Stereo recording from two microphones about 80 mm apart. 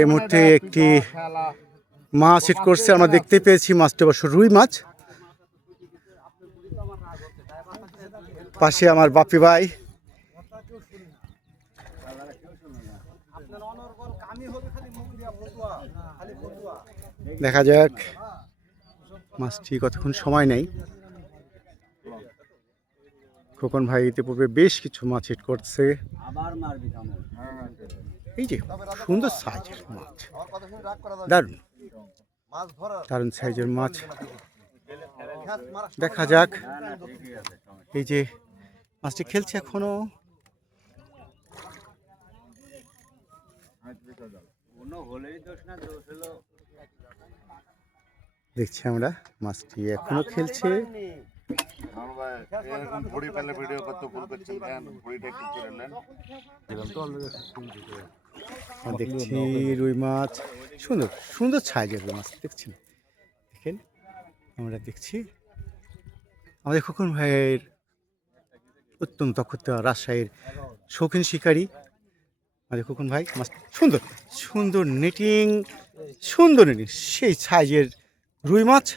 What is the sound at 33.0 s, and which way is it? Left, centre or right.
Speech, left.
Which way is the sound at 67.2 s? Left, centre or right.
Centre.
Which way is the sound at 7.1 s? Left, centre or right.
Left.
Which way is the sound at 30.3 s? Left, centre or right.
Right.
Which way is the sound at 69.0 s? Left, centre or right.
Left.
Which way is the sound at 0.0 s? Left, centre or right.
Left.